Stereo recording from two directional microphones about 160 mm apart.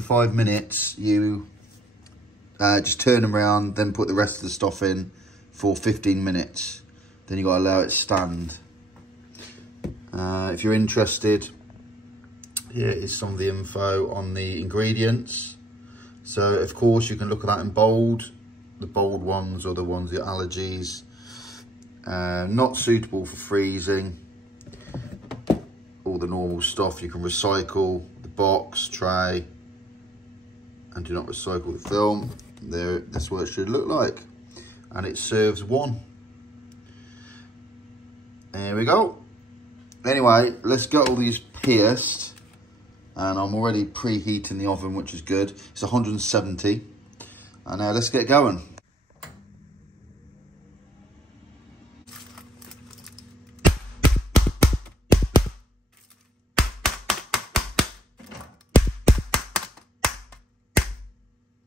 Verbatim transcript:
Five minutes, you uh, just turn them around, then put the rest of the stuff in for fifteen minutes. Then you got to allow it to stand. Uh, if you're interested, here is some of the info on the ingredients. So of course you can look at that in bold. The bold ones are the ones with allergies. Uh, not suitable for freezing. All the normal stuff you can recycle, the box, tray, and do not recycle the film. There, that's what it should look like. And it serves one. There we go. Anyway, let's get all these pierced. And I'm already preheating the oven, which is good. It's one hundred seventy. And now let's get going.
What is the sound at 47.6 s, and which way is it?
Speech, 25° left (ahead or behind).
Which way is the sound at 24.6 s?
15° left (ahead or behind).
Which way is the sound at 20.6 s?
20° left (ahead or behind).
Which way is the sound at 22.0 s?
20° left (ahead or behind).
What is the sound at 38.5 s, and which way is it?
Speech, 10° left (ahead or behind).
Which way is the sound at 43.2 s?
30° left (ahead or behind).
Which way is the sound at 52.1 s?
Centre (ahead or behind).